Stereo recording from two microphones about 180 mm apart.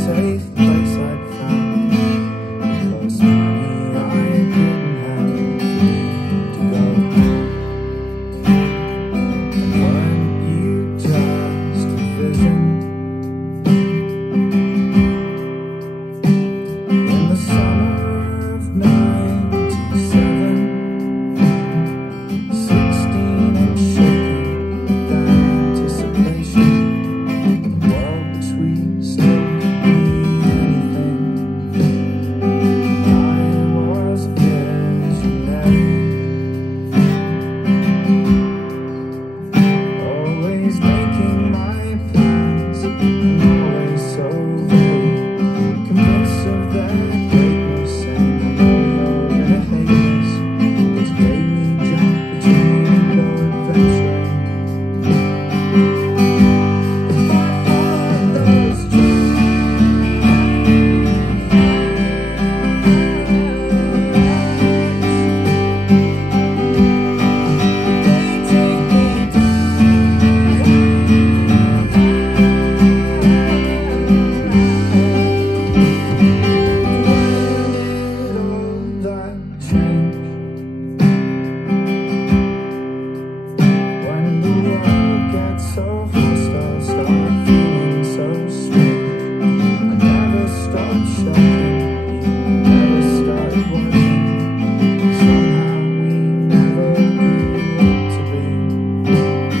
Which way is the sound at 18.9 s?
40° left (ahead or behind).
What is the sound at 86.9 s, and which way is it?
Music, 40° left (ahead or behind).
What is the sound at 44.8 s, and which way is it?
Music, 40° left (ahead or behind).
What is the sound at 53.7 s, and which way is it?
Music, 40° left (ahead or behind).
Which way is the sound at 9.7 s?
40° left (ahead or behind).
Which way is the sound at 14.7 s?
35° left (ahead or behind).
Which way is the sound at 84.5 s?
40° left (ahead or behind).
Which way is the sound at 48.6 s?
35° left (ahead or behind).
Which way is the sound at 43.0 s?
40° left (ahead or behind).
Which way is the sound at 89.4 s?
40° left (ahead or behind).